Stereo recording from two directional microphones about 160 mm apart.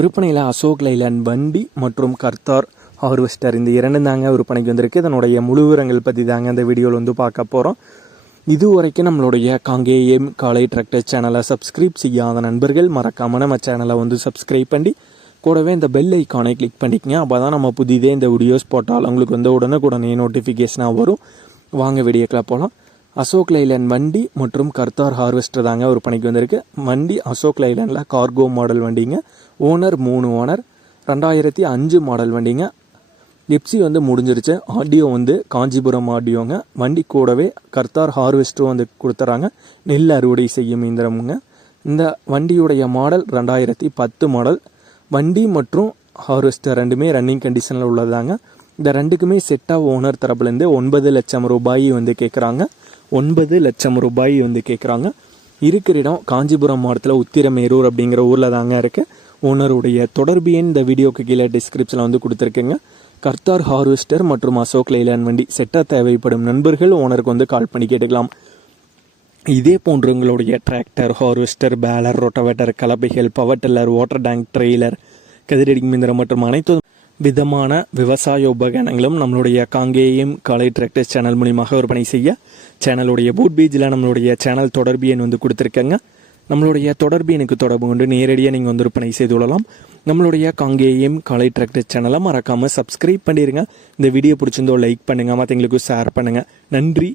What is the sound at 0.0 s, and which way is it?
Speech, 35° right (ahead or behind).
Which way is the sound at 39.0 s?
25° right (ahead or behind).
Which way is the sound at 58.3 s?
35° right (ahead or behind).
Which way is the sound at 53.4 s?
60° right (ahead or behind).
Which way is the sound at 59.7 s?
45° right (ahead or behind).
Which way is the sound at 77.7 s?
55° right (ahead or behind).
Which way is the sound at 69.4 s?
55° right (ahead or behind).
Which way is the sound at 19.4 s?
30° right (ahead or behind).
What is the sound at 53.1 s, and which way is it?
Speech, 35° right (ahead or behind).